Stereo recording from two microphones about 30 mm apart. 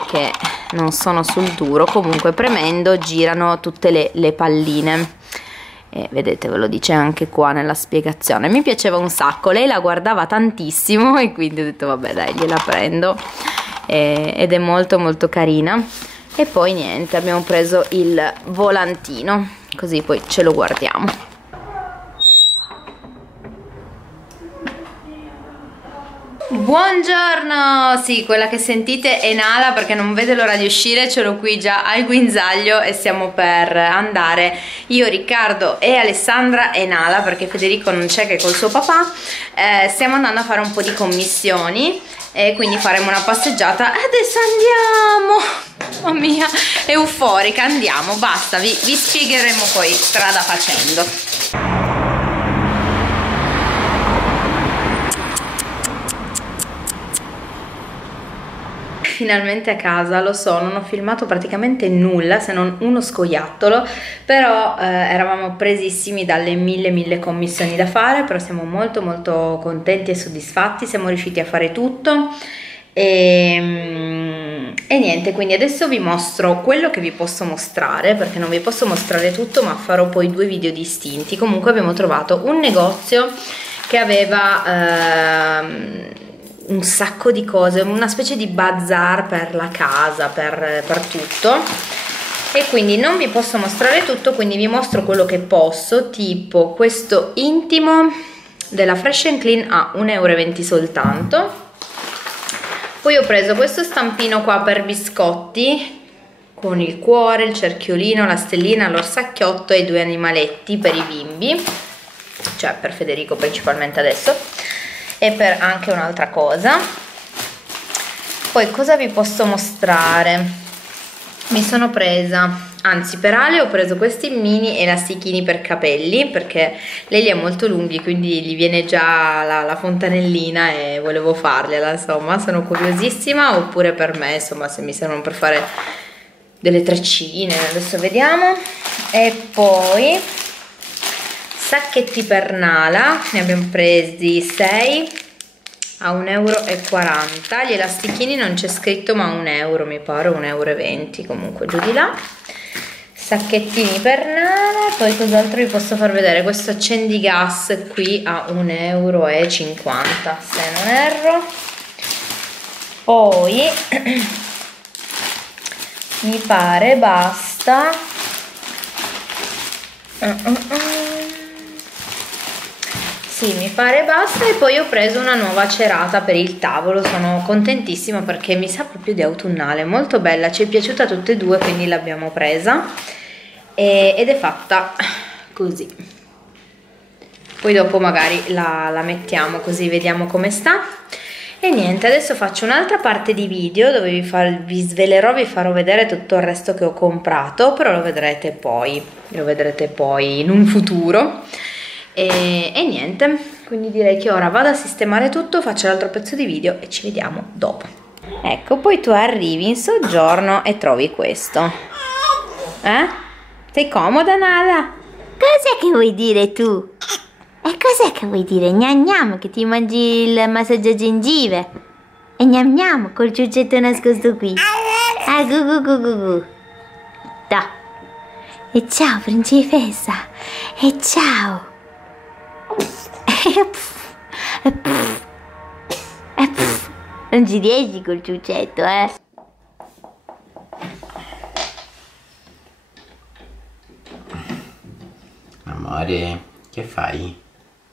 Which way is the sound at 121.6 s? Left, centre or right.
Centre.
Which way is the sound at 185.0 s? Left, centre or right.
Right.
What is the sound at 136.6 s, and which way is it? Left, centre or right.
A woman's voice, centre.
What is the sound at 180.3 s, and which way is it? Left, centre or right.
Speech, centre.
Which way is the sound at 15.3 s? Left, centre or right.
Left.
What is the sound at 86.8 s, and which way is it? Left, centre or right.
A woman's voice, centre.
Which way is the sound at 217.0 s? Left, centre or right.
Centre.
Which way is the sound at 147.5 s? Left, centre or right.
Centre.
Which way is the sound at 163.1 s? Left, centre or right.
Centre.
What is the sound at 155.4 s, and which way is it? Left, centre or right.
A woman's voice, centre.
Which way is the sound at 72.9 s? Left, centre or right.
Centre.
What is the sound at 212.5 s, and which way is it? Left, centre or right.
Hiccup, centre.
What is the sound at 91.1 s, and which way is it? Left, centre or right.
Speech, centre.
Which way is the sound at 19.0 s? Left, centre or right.
Centre.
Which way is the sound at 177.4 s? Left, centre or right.
Centre.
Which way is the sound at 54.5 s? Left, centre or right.
Left.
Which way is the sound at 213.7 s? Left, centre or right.
Centre.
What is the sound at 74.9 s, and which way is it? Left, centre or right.
A woman's voice, centre.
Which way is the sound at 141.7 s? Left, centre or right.
Centre.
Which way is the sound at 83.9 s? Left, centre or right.
Centre.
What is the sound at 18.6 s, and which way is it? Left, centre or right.
Speech, centre.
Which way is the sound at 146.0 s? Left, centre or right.
Centre.